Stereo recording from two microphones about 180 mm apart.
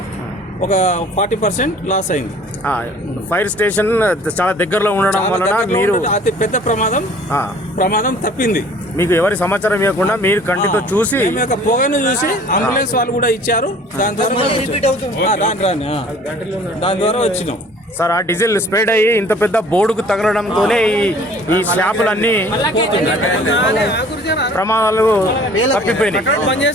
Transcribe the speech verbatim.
ఒక forty percent loss అయింది. Fire station చాలా దగ్గరలో ఉండడం వలన మీరు అతి పెద్ద ప్రమాదం ప్రమాదం తప్పింది. మీకు ఎవరి సమాచారం ఇవ్వకుండా మీరు కంటితో చూసి పొగను చూసి అంబులెన్స్ వాళ్ళు కూడా ఇచ్చారు. దాని ద్వారా రాను రాను దాని ద్వారా వచ్చినాం సార్. ఆ డీజిల్ స్ప్రెడ్ అయ్యి ఇంత పెద్ద బోర్డుకు తగలడంతోనే ఈ ఈ షాపులన్నీ ప్రమాదాలు తప్పిపోయినాయి.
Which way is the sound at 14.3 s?
30° left (ahead or behind).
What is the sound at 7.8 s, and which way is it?
A man's voice, 50° left (ahead or behind).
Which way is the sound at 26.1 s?
90° left.